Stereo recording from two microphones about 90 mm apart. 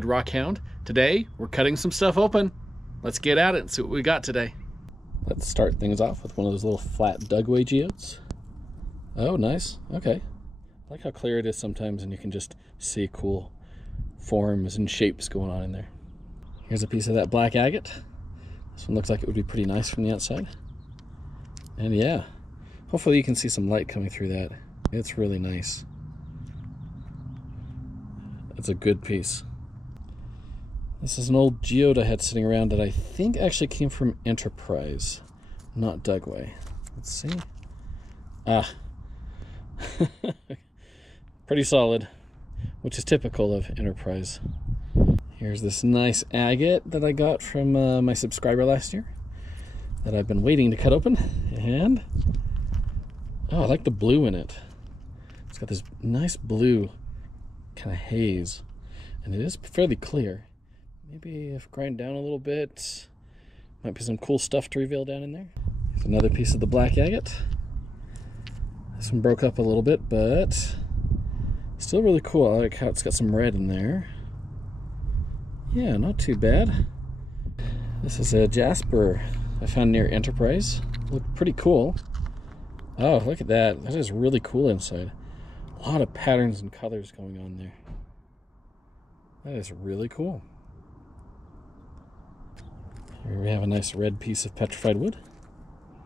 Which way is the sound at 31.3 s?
5° left (ahead or behind).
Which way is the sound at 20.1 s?
5° right (ahead or behind).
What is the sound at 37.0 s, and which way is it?
Speech, 40° left (ahead or behind).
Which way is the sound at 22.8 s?
5° right (ahead or behind).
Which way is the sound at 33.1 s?
45° right (ahead or behind).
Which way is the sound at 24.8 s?
Centre (ahead or behind).